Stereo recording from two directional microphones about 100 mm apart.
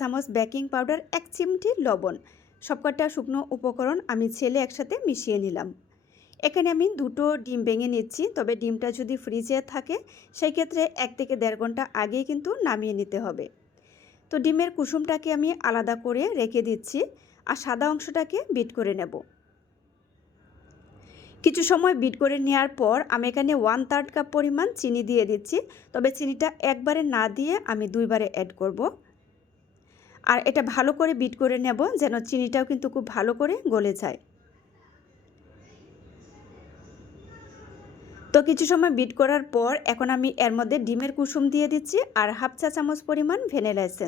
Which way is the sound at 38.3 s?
30° left (ahead or behind).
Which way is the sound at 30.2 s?
30° left (ahead or behind).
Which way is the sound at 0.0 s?
25° left (ahead or behind).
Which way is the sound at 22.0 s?
25° left (ahead or behind).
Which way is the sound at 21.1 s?
30° left (ahead or behind).